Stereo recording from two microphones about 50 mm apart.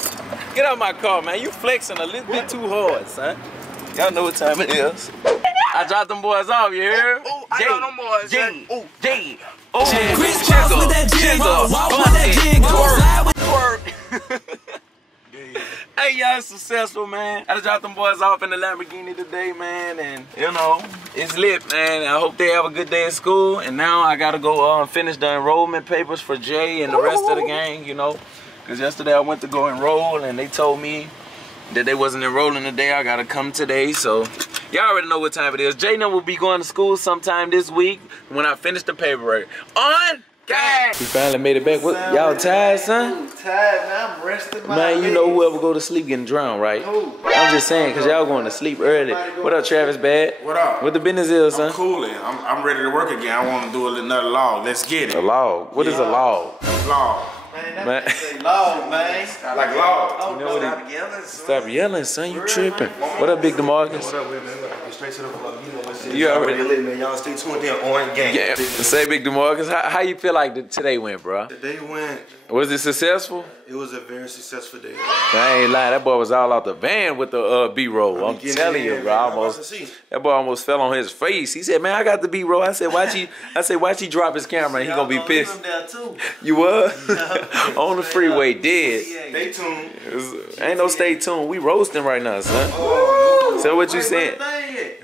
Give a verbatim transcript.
Get out of my car, man. You flexing a little bit too hard, son. Y'all know what time it is. I dropped them boys off, you hear? Ooh, ooh, I got them boys. G, ooh, G, ooh, crisscross with that jigger, walk with that jigger, slide with work. Hey, y'all successful, man. I just dropped them boys off in the Lamborghini today, man, and you know, it's lit, man. I hope they have a good day at school, and now I gotta go uh, finish the enrollment papers for Jay and the rest of the gang, you know, because yesterday I went to go enroll, and they told me that they wasn't enrolling today. I gotta come today, so y'all already know what time it is. Jay will be going to school sometime this week when I finish the paperwork. On gang! We finally made it back. What, y'all tired, son? I'm tired, man. I'm resting my Man, you legs. know whoever go to sleep getting drowned, right? Who? I'm just saying, because y'all going to sleep early. What up, Travis Bad? What up? What the business is, son? I'm cooling. I'm, I'm ready to work again. I want to do another log. Let's get it. A log? What yeah. is a log? Log. Man, that man. Say log, man. I like log. Oh, you know what stop yelling, son. Stop yelling, son. You tripping. What up, Big DeMarcus? What up, man? Get straight to the vlog. You know what's You already lit, man. Y'all stay tuned in on game. Yeah. Say, Big DeMarcus, how, how you feel like the, today went, bro? Today went. Was it successful? It was a very successful day. I ain't lying. That boy was all out the van with the uh, B-roll. I'm telling you, bro. Almost, that boy almost fell on his face. He said, "Man, I got the B-roll." I said, "Watch he?" I said, "Watch he drop his camera and he gonna be pissed." Him there too. You was on the freeway, dead. Stay tuned. Was, ain't no stay tuned. We roasting right now, son. Oh, so what you saying?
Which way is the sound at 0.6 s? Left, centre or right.
Centre.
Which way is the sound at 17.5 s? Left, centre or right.
Right.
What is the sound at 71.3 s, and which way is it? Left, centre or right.
Speech, centre.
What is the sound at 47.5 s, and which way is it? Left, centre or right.
Speech, centre.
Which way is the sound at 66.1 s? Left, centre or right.
Centre.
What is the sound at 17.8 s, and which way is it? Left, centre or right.
Music, centre.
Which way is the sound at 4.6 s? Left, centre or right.
Centre.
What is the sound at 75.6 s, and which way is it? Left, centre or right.
Speech, centre.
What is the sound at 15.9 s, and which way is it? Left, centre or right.
Music, centre.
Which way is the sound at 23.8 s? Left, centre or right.
Centre.